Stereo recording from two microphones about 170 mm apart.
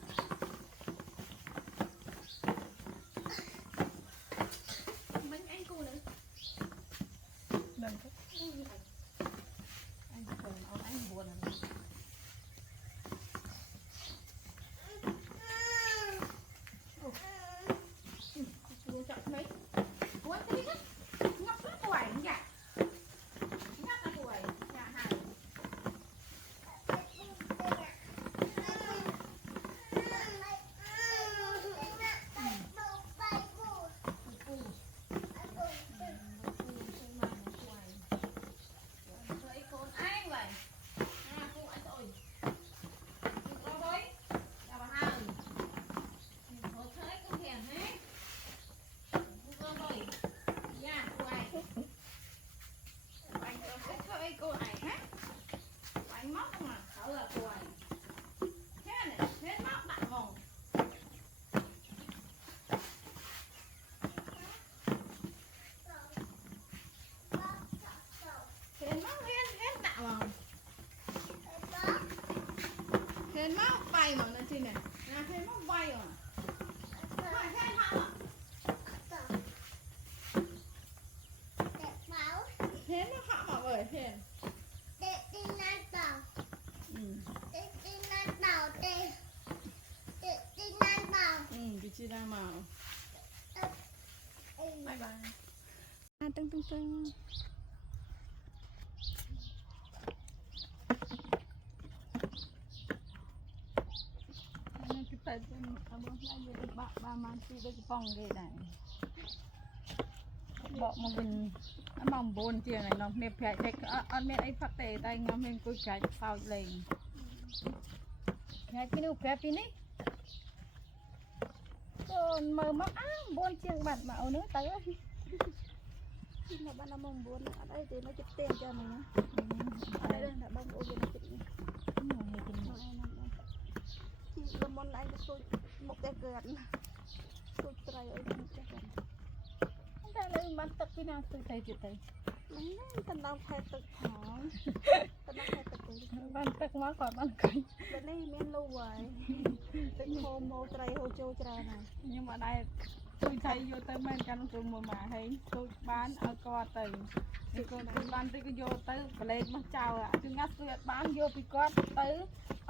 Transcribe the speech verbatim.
bánh ăn cô nữa đừng có anh buồn ông anh buồn à cô chọn mấy cô anh thấy cái ngọc rất quẩy nhỉ ngọc là quẩy nhà này cô này ha anh móc không mà thở là cô này thế này hết móc bạn mồm hết móc hết hết đạo mồm hết móc vay mà lên trên này là hết móc vay mà phải hết móc hết nó họ mà bởi thêm để đi nát tàu để đi nát tàu để để đi nát tàu ừ đi chơi ra màu bye bye à tưng tưng tưng kita abang lagi bak ba mati dia kepong dia dah bọ mà mình nó mong bốn chiều này nó nếp phải chạy ăn mẹ ấy phát tệ tay nó mình cúi cái sao lên cái cái nụ cái pin ấy còn mờ mắt á bốn chiều bật mạo nữa tới là bạn nó mong bốn ở đây thì nó chụp tiền cho mình á ở đây là bông ô nó chụp chị là món anh tôi một cái gần tôi trai ở đây cái gần đây bạn tập cái nào tôi thấy chị thấy tận đâu thay tự hả tận đâu thay tự bạn tập quá còn bạn cười bên đây men lâu rồi tự hồ mô trai hồ châu trai này nhưng mà đây tôi thấy vô tới bên căn tôi mua mà thấy tôi bán ở co từ thì con tôi bán tôi cứ vô tới lên mà chào ạ tôi ngắt tôi bán vô bị cót tới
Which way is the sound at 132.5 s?
Centre (ahead or behind).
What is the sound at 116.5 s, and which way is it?
Speech, 20° left (ahead or behind).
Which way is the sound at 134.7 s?
20° right (ahead or behind).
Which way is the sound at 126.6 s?
25° right (ahead or behind).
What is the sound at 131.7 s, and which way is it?
Clip-clop, 5° right (ahead or behind).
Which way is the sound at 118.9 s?
20° left (ahead or behind).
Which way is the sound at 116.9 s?
Centre (ahead or behind).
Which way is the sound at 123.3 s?
5° left (ahead or behind).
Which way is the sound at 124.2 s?
20° right (ahead or behind).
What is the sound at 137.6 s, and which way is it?
Speech, 20° right (ahead or behind).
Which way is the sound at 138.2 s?
Centre (ahead or behind).